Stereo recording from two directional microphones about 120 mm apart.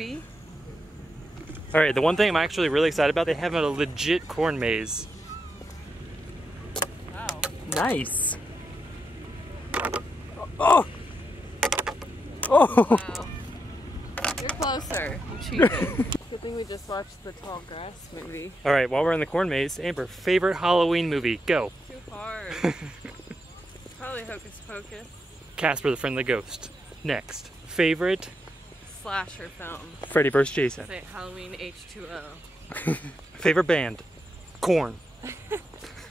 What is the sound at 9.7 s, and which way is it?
Creak, 10° right (ahead or behind).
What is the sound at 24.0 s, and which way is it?
Speech, 15° left (ahead or behind).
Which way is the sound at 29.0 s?
5° left (ahead or behind).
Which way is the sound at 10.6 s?
15° left (ahead or behind).